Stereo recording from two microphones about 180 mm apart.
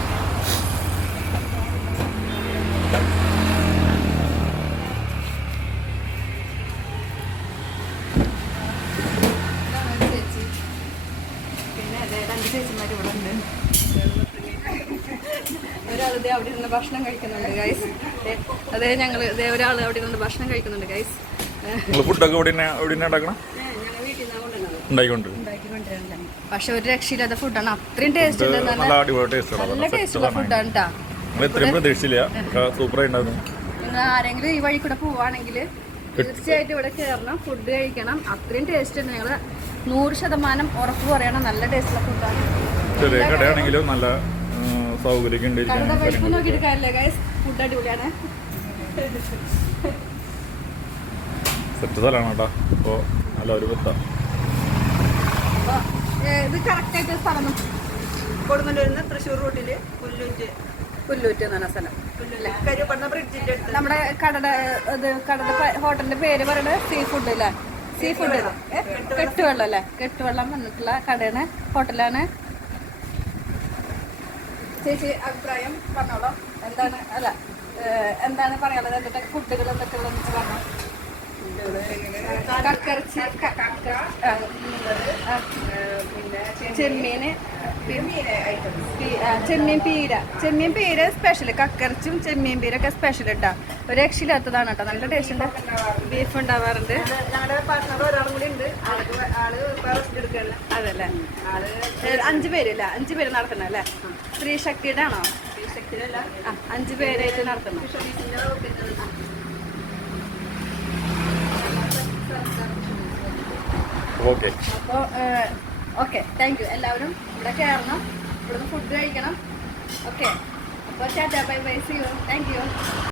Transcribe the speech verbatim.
ഒരാൾ ഇതേ അവിടെ ഇരുന്ന് ഭക്ഷണം കഴിക്കുന്നുണ്ട് ഗൈസ്. അതേ ഞങ്ങൾ ഇതേ ഒരാൾ അവിടെ ഇരുന്ന് ഭക്ഷണം കഴിക്കുന്നുണ്ട് ഗൈസ്. പക്ഷെ ഒരു രക്ഷയില്ലാത്ത ഫുഡാണ്. അത്രയും ടേസ്റ്റ് ഉണ്ട്. നല്ല ടേസ്റ്റുള്ള ഫുഡാണ് കേട്ടോ. നിങ്ങൾ ആരെങ്കിലും ഈ വഴി കൂടെ പോവാണെങ്കിൽ തീർച്ചയായിട്ടും ഇവിടെ കയറണം, ഫുഡ് കഴിക്കണം. അത്രയും ടേസ്റ്റ് ഉണ്ട്. ഞങ്ങള് നൂറ് ശതമാനം ഉറപ്പ് പറയണം, നല്ല ടേസ്റ്റുള്ള ഫുഡാണ്. ചെറിയ കടയാണെങ്കിലും നല്ല സൗകര്യം നോക്കിയിട്ട് കാര്യമില്ല ഗൈസ്. ഫുഡ് അടിപൊളിയാണ്. സെറ്റ് സ്ഥലമാണ് കേട്ടോ. അപ്പോൾ നല്ലൊരു എത്താം. ഇത് കറക്റ്റായിട്ട് സ്ഥലം കൊടുങ്ങല്ലൂരിൽ തൃശ്ശൂർ റൂട്ടില് പുല്ലൂറ്റ് പുല്ലൂറ്റ് എന്ന് പറഞ്ഞ സ്ഥലം. ബ്രിഡ്ജിന്റെ നമ്മുടെ കടയുടെ ഇത് കടയുടെ ഹോട്ടലിന്റെ പേര് പറയുന്നത് സീ ഫുഡ് അല്ലേ? സീ ഫുഡ് കെട്ടുവെള്ളം അല്ലേ? കെട്ടുവെള്ളം വന്നിട്ടുള്ള കടയാണ്, ഹോട്ടലാണ്. ചേച്ചി അഭിപ്രായം പറഞ്ഞോളൂ. എന്താണ് അല്ല എന്താണ് പറയാനുള്ളത്? എന്തൊക്കെ ഫുഡുകൾ എന്തൊക്കെ ഉള്ളതെന്ന് പറഞ്ഞോ. കക്കറച്ചി, ചെമ്മീന്, ചെമ്മീൻ പീര. ചെമ്മീൻ പീര സ്പെഷ്യൽ. കക്കറച്ചും ചെമ്മീൻ പീര ഒക്കെ സ്പെഷ്യൽ കേട്ടോ. ഒരു രക്ഷയില്ലാത്തതാണ് കേട്ടോ. നല്ല ടേസ്റ്റ് ഉണ്ട്. ബീഫ് ഉണ്ടാവാറുണ്ട്. ഞങ്ങളുടെ പാർട്ട്ണർ ഒരാളും കൂടി ഉണ്ട്. ആള് എടുക്കണം. അതല്ലേ? അഞ്ചു പേരല്ല അഞ്ചു പേര് നടത്തണം അല്ലേ? സ്ത്രീ ശക്തിയുടെ ആണോ? സ്ത്രീ ശക്തിയുടെ അല്ല, അഞ്ചു പേരായിട്ട് നടത്തണം. അപ്പോൾ ഓക്കെ, താങ്ക് യു. എല്ലാവരും ഇവിടെ കയറണം, ഇവിടുന്ന് ഫുഡ് കഴിക്കണം. ഓക്കെ, അപ്പോൾ tata bye bye, see you, thank you.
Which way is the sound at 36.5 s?
5° right (ahead or behind).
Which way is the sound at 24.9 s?
20° left (ahead or behind).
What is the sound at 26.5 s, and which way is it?
Speech, centre (ahead or behind).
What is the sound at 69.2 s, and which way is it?
Speech, 5° right (ahead or behind).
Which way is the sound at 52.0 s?
20° left (ahead or behind).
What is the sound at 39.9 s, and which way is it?
Speech, 5° left (ahead or behind).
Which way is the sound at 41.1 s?
5° left (ahead or behind).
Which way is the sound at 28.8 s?
15° left (ahead or behind).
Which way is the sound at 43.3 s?
10° left (ahead or behind).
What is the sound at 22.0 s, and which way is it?
Speech, 15° left (ahead or behind).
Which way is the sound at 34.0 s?
5° left (ahead or behind).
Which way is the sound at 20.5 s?
Centre (ahead or behind).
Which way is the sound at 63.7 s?
5° right (ahead or behind).